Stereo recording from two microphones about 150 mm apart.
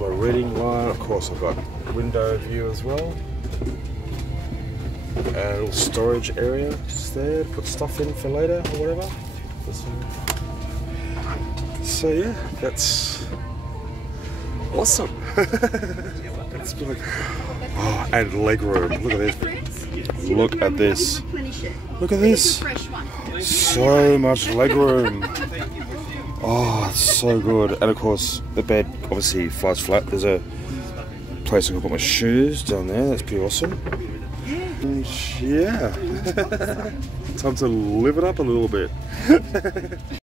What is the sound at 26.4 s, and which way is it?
Speech, 5° left (ahead or behind).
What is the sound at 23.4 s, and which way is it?
Speech, 20° left (ahead or behind).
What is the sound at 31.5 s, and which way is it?
Speech, 5° left (ahead or behind).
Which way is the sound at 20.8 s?
25° right (ahead or behind).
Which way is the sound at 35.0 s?
Centre (ahead or behind).